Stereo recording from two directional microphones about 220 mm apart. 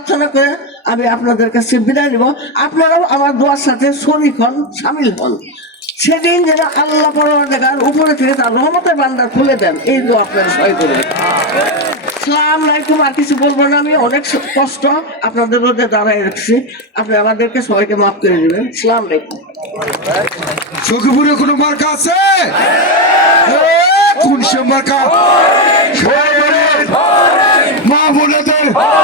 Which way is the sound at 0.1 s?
50° left (ahead or behind).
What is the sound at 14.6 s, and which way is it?
A man's voice, 45° left (ahead or behind).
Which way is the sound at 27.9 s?
40° left (ahead or behind).